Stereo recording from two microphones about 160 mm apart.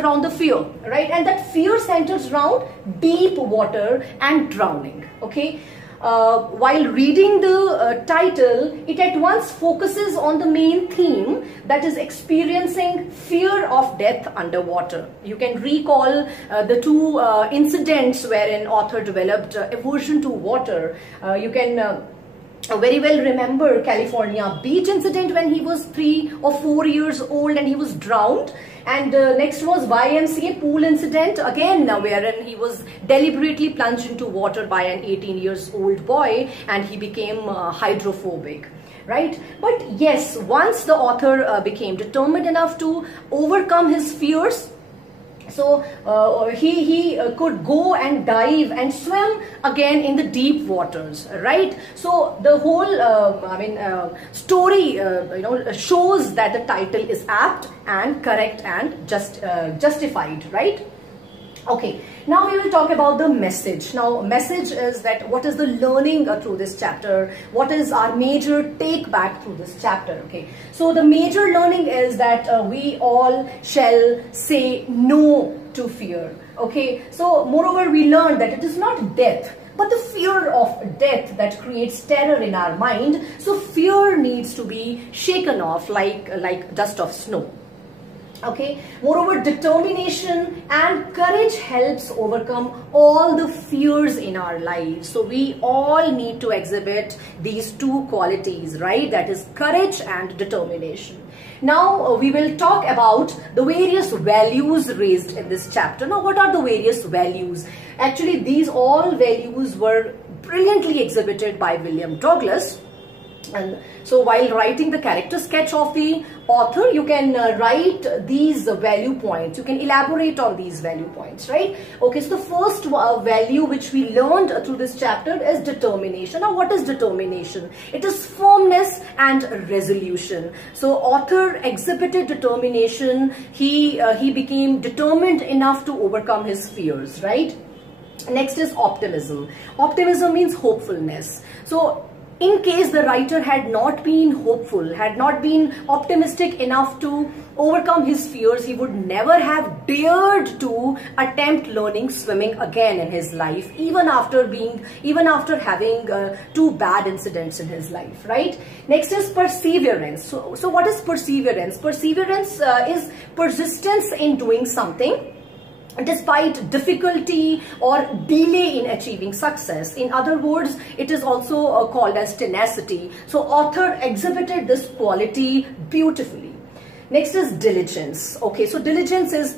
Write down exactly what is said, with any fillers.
around the fear, right? And that fear centers around deep water and drowning, okay? Uh, while reading the uh, title, it at once focuses on the main theme, that is experiencing fear of death underwater. You can recall uh, the two uh, incidents wherein author developed uh, aversion to water. Uh, you can uh, very well remember California beach incident when he was three or four years old and he was drowned. And uh, next was Y M C A pool incident, again uh, wherein he was deliberately plunged into water by an eighteen years old boy and he became uh, hydrophobic, right? But yes, once the author uh, became determined enough to overcome his fears, so uh, he, he uh, could go and dive and swim again in the deep waters, right? So the whole, uh, I mean, uh, story, uh, you know, shows that the title is apt and correct and just uh, justified, right? Okay, now we will talk about the message. Now, message is that what is the learning uh, through this chapter? What is our major take back through this chapter? Okay, so the major learning is that uh, we all shall say no to fear. Okay, so moreover, we learned that it is not death, but the fear of death that creates terror in our mind. So fear needs to be shaken off like, like dust of snow. Okay, moreover, determination and courage helps overcome all the fears in our lives. So we all need to exhibit these two qualities, right? That is courage and determination. Now uh, we will talk about the various values raised in this chapter. Now, what are the various values? Actually, these all values were brilliantly exhibited by William Douglas. And so while writing the character sketch of the author, you can uh, write these uh, value points. You can elaborate on these value points, right? Okay, so the first uh, value which we learned uh, through this chapter is determination. Now, what is determination? It is firmness and resolution. So author exhibited determination. He, uh, he became determined enough to overcome his fears, right? Next is optimism. Optimism means hopefulness. So in case the writer had not been hopeful, had not been optimistic enough to overcome his fears, he would never have dared to attempt learning swimming again in his life, even after being, even after having uh, two bad incidents in his life, right? Next is perseverance. So, so what is perseverance? Perseverance uh, is persistence in doing something despite difficulty or delay in achieving success. In other words, it is also uh, called as tenacity. So author exhibited this quality beautifully. Next is diligence. Okay, so diligence is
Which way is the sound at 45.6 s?
5° right (ahead or behind).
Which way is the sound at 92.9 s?
20° right (ahead or behind).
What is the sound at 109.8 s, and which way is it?
A woman's voice, 10° left (ahead or behind).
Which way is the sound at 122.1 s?
10° left (ahead or behind).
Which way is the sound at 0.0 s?
Centre (ahead or behind).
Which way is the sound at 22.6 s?
5° right (ahead or behind).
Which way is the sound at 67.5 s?
15° right (ahead or behind).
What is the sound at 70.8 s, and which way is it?
A woman's voice, 20° right (ahead or behind).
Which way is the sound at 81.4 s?
15° right (ahead or behind).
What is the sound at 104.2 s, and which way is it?
A woman's voice, 15° left (ahead or behind).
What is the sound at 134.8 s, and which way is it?
A woman's voice, 15° left (ahead or behind).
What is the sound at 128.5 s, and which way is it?
A woman's voice, 10° left (ahead or behind).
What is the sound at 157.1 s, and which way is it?
A woman's voice, 15° left (ahead or behind).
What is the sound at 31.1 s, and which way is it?
A woman's voice, 10° right (ahead or behind).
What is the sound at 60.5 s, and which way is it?
A woman's voice, 10° right (ahead or behind).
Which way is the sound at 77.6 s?
15° right (ahead or behind).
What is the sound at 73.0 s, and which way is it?
A woman's voice, 15° right (ahead or behind).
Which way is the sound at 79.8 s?
20° right (ahead or behind).